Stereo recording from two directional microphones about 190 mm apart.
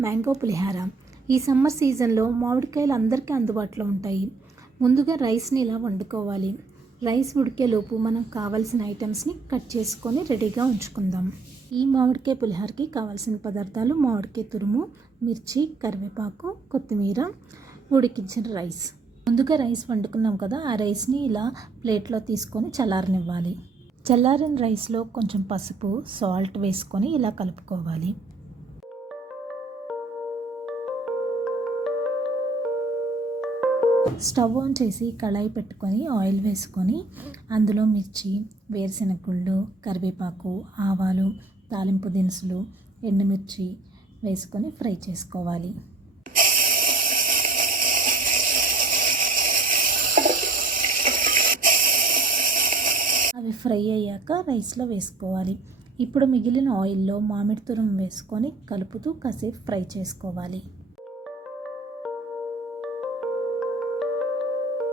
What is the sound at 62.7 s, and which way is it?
Music, centre (ahead or behind).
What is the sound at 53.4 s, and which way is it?
A woman's voice, 20° right (ahead or behind).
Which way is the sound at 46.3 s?
45° right (ahead or behind).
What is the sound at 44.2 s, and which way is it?
A woman's voice, 20° right (ahead or behind).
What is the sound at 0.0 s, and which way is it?
A woman's voice, 15° right (ahead or behind).